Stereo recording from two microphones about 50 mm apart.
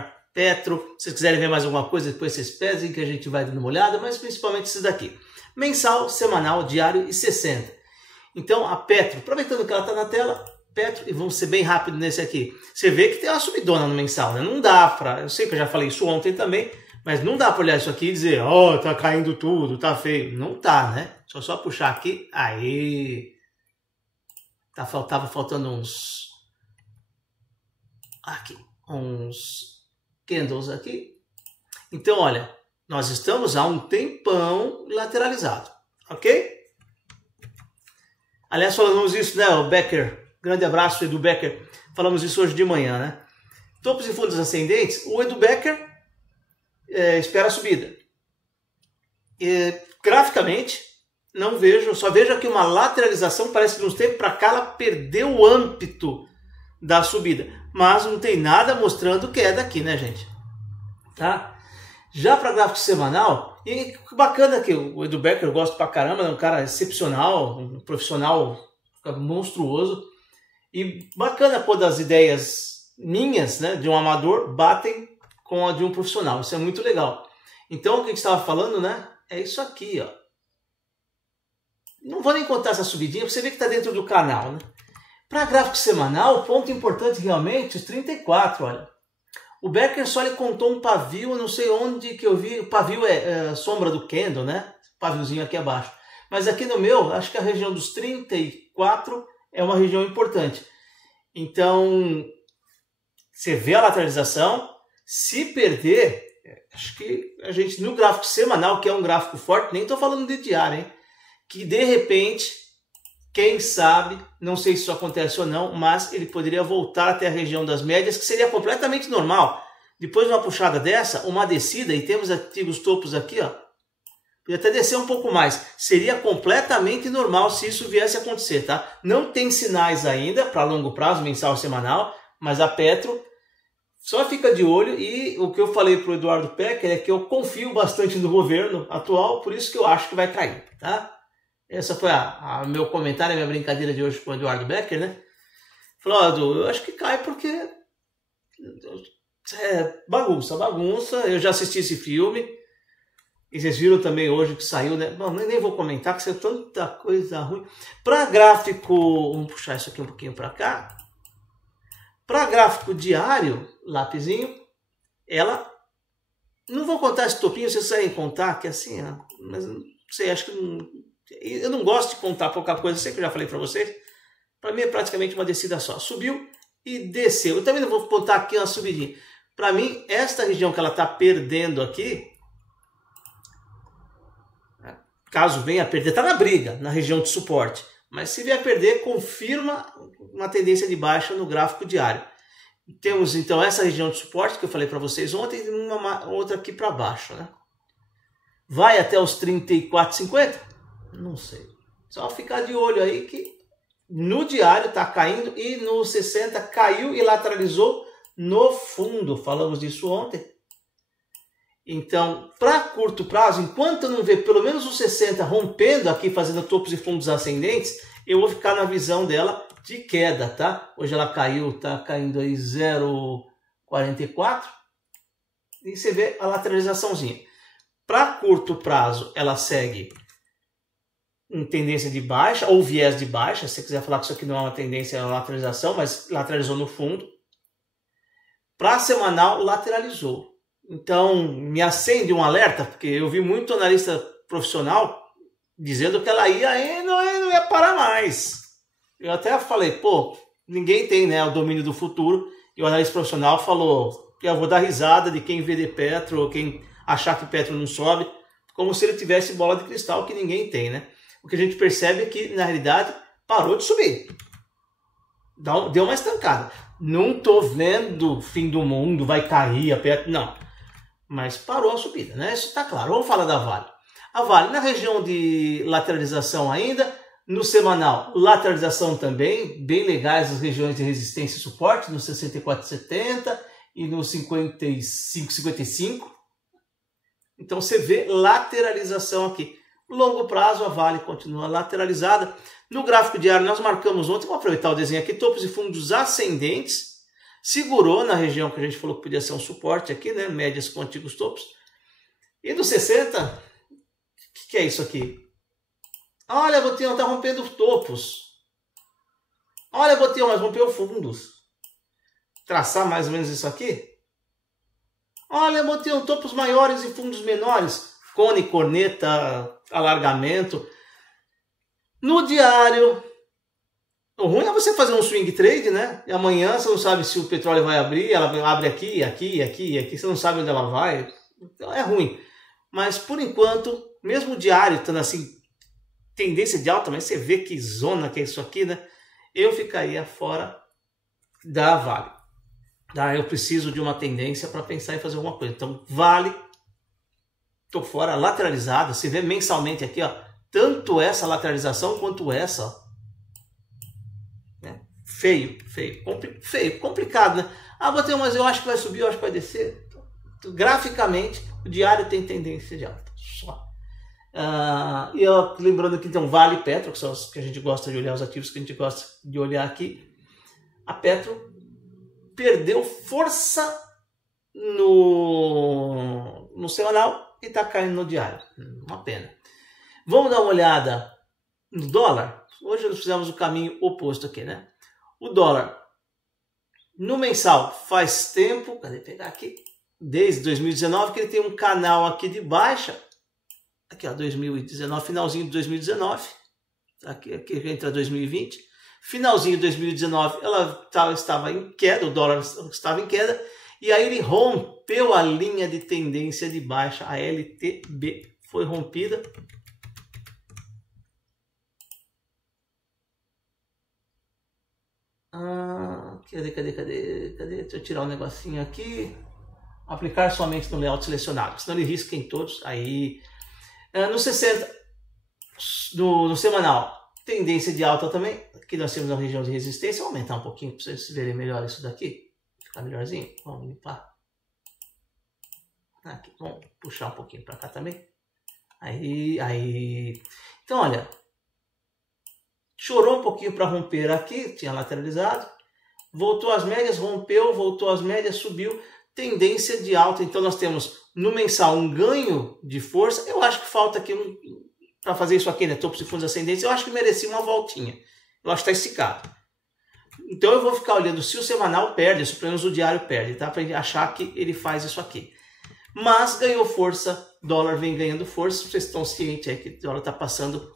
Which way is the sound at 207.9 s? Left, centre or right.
Centre.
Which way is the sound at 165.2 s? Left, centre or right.
Centre.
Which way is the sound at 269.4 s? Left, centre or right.
Centre.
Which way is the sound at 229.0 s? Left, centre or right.
Centre.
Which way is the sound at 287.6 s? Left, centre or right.
Centre.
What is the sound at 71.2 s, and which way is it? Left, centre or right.
Speech, centre.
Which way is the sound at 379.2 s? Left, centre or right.
Centre.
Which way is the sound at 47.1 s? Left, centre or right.
Centre.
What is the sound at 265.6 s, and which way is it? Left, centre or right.
Speech, centre.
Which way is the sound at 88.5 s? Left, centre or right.
Left.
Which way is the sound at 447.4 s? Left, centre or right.
Centre.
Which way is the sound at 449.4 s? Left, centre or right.
Centre.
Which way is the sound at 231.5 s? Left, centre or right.
Centre.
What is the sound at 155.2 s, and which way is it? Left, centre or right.
Speech, centre.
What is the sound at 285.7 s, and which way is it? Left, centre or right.
Speech, left.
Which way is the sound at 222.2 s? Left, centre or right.
Left.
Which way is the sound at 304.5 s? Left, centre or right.
Centre.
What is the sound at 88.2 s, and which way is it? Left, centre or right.
Speech, left.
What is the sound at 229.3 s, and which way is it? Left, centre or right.
Speech, centre.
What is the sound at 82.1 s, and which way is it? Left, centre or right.
Speech, centre.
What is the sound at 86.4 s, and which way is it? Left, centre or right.
Speech, left.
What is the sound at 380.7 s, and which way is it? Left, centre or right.
Speech, centre.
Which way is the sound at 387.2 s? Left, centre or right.
Centre.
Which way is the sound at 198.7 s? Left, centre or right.
Centre.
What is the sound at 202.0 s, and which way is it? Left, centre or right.
Speech, centre.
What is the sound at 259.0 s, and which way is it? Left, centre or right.
Speech, centre.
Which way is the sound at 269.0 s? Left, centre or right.
Left.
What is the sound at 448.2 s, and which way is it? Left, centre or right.
Speech, centre.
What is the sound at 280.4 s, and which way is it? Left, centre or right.
Speech, left.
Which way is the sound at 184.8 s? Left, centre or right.
Centre.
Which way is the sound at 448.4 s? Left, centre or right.
Centre.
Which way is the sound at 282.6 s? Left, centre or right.
Left.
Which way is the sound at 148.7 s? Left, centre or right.
Centre.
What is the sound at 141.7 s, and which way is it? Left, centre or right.
Speech, centre.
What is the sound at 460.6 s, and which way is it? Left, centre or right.
A man's voice, centre.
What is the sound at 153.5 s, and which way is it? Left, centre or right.
Speech, centre.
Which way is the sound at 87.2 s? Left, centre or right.
Left.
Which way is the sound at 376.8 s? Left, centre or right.
Centre.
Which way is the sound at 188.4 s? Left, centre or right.
Centre.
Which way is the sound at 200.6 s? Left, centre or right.
Centre.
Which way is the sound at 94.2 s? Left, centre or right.
Centre.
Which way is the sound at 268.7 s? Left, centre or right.
Centre.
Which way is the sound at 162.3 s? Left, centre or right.
Centre.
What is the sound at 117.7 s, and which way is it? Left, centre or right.
Speech, centre.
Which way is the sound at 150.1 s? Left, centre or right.
Centre.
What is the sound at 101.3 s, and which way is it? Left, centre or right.
Speech, centre.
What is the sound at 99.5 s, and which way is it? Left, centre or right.
A man's voice, left.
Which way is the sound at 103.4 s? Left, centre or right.
Centre.